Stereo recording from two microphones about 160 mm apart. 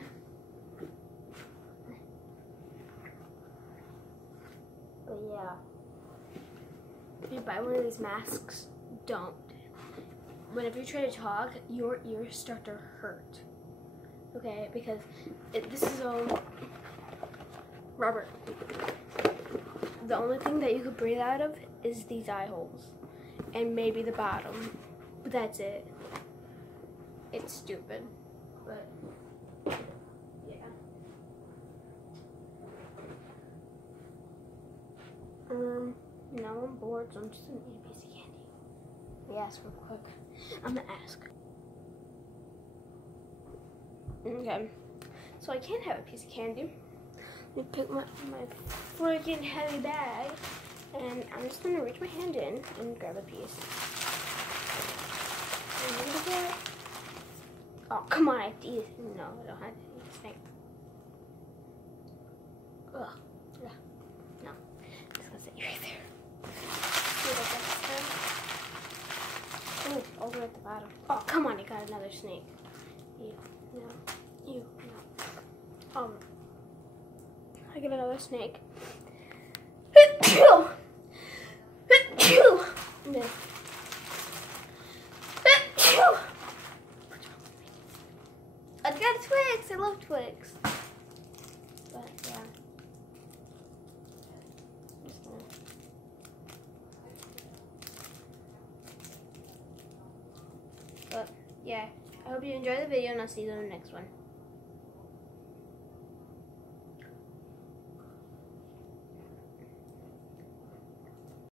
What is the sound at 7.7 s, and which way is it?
A woman's voice, 10° right (ahead or behind).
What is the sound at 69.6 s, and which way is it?
Speech, centre (ahead or behind).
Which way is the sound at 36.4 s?
10° right (ahead or behind).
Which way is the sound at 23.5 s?
5° right (ahead or behind).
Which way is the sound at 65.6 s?
Centre (ahead or behind).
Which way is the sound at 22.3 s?
Centre (ahead or behind).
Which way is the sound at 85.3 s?
5° right (ahead or behind).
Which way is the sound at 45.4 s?
5° right (ahead or behind).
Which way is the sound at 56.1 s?
Centre (ahead or behind).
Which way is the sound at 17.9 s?
Centre (ahead or behind).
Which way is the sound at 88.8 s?
Centre (ahead or behind).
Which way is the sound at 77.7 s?
5° left (ahead or behind).